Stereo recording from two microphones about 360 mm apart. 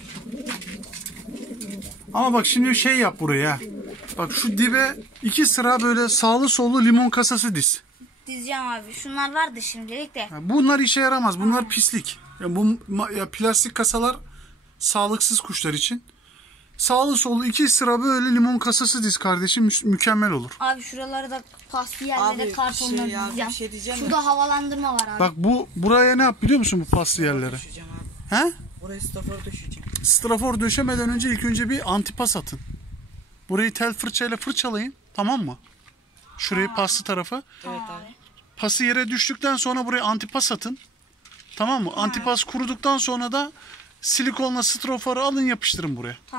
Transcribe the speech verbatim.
Ama bak şimdi şey yap buraya. Bak şu dibe iki sıra böyle sağlı sollu limon kasası diz. Dizeceğim abi. Şunlar vardı şimdilik de. Bunlar işe yaramaz. Bunlar pislik. Yani bu ya plastik kasalar sağlıksız kuşlar için. Sağlı sollu iki sıra böyle limon kasası diz kardeşim, mü mükemmel olur. Abi şuraları da paslı yerlere kartonla şey dizeceğim. Şey diyeceğim Şurada mi? havalandırma var abi. Bak bu buraya ne yap biliyor musun bu paslı yerlere? He? Oraya strafor döşeyeceğim. Strafor döşemeden önce ilk önce bir antipas atın. Burayı tel fırçayla fırçalayın, tamam mı? Şurayı ha. paslı tarafa. Evet abi. Pası yere düştükten sonra buraya antipas atın. Tamam mı? Ha. Antipas kuruduktan sonra da silikonla straforu alın, yapıştırın buraya. Tamam.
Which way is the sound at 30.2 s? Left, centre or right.
Centre.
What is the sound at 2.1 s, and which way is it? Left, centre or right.
Speech, centre.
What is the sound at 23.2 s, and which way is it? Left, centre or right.
Speech, centre.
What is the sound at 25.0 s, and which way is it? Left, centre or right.
Speech, centre.